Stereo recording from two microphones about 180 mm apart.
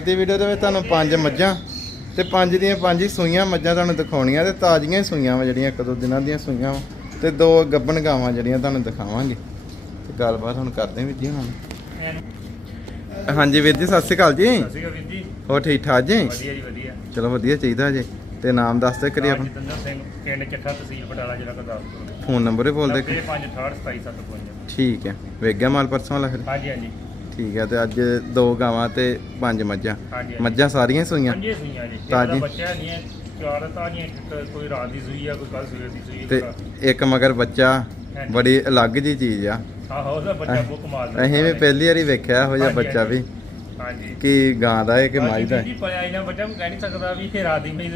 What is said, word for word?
ਦੀ video ਦੇ ਵਿੱਚ ਤੁਹਾਨੂੰ ਪੰਜ ਮੱਝਾਂ ਤੇ ਪੰਜ ਦੀਆਂ ਪੰਜ ਹੀ ਸੂਈਆਂ ਮੱਝਾਂ ਤੁਹਾਨੂੰ ਦਿਖਾਉਣੀਆਂ ਤੇ ਤਾਜ਼ੀਆਂ ਹੀ ਸੂਈਆਂ ਵਾ ਜਿਹੜੀਆਂ ਇੱਕ ਦੋ ਦਿਨਾਂ ਦੀਆਂ ਸੂਈਆਂ ਵਾ ਤੇ ਦੋ ਗੱਭਣ ਗਾਵਾਂ ਜਿਹੜੀਆਂ ਤੁਹਾਨੂੰ ਦਿਖਾਵਾਂਗੇ ਤੇ ਗੱਲਬਾਤ ਹੁਣ ਕਰਦੇ ਵੀਰ ਜੀ ਹੁਣ। ਹਾਂਜੀ ਵੀਰ ਜੀ ਸਤਿ ਸ਼੍ਰੀ ਅਕਾਲ ਜੀ। ਸਤਿ ਸ਼੍ਰੀ ਅਕਾਲ ਵੀਰ ਜੀ। ਹੋਰ ਠੀਕ ਠਾਕ ਜੀ? ਵਧੀਆ ਜੀ ਵਧੀਆ। ਚਲੋ ਵਧੀਆ ਚਾਹੀਦਾ ਜੀ। ਤੇ ਨਾਮ ਦੱਸ ਦੇ ਕਰੀ ਆਪਣਾ। ਜਤਿੰਦਰ ਸਿੰਘ, ਪਿੰਡ ਚੱਠਾ, ਤਹਿਸੀਲ ਬਟਾਲਾ, ਜ਼ਿਲ੍ਹਾ ਗੁਰਦਾਸਪੁਰ। ਫੋਨ ਨੰਬਰ ਹੀ ਬੋਲ ਦੇ। ਪੰਜ ਅਠਾਹਠ ਸਤਾਈ ਸੱਤ ਪਚਵੰਜਾ। ਠੀਕ ਹੈ, ਵੇਖ ਗਿਆ ਮਾਲ ਪਰਸੋਂ ਵਾਲਾ ਫਿਰ? ਹਾਂਜੀ ਹਾਂਜੀ ਠੀਕ ਹੈ। ਤੇ ਅੱਜ ਦੋ ਗਾਵਾਂ ਤੇ ਪੰਜ ਮੱਝਾਂ। ਮੱਝਾਂ ਸਾਰੀਆਂ ਸੂਈਆਂ? ਹਾਂਜੀ ਸੂਈਆਂ ਜੀ। ਤਾਜ਼ੀ ਬੱਚਾ ਨਹੀਂ ਹੈ, ਚਾਰ ਤਾਜ਼ੀਆਂ, ਕੋਈ ਰਾਤ ਦੀ ਸੂਈ ਆ, ਕੋਈ ਕੱਲ ਸਵੇਰ ਦੀ ਸੂਈ। ਤੇ ਇੱਕ ਮਗਰ ਬੱਚਾ ਬੜੀ ਅਲੱਗ ਜੀ ਚੀਜ਼ ਆ। ਆਹੋ ਉਹਦਾ ਬੱਚਾ ਬਹੁਤ ਕਮਾਲ ਦਾ। ਅਸੀਂ ਵੀ ਪਹਿਲੀ ਵਾਰੀ ਵੇਖਿਆ ਇਹੋ ਜਿਹਾ ਬੱਚਾ ਵੀ। ਹਾਂਜੀ ਕੀ ਗਾਂ ਦਾ ਹੈ ਕਿ ਮੱਝ ਦਾ? ਜੀ ਪਲਿਆ ਇਹਨਾਂ ਬੱਚਾ ਮੈਂ ਕਹਿ ਨਹੀਂ ਸਕਦਾ ਵੀ ਇਹ ਰਾਤ ਦੀ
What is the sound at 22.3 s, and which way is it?
A man's voice, 15° left (ahead or behind).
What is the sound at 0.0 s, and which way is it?
A man's voice, 15° left (ahead or behind).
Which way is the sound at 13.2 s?
5° left (ahead or behind).